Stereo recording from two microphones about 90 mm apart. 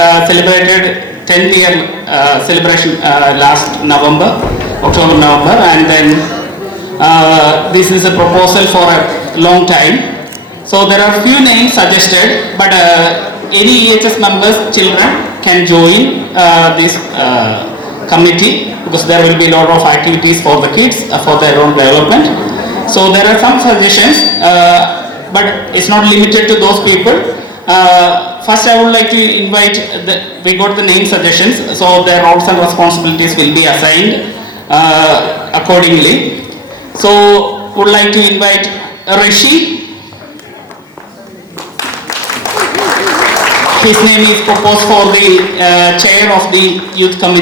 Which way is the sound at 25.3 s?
55° left (ahead or behind).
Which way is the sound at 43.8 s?
50° left (ahead or behind).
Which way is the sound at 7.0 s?
50° left (ahead or behind).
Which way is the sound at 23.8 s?
55° left (ahead or behind).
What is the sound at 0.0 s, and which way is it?
A man's voice, 45° left (ahead or behind).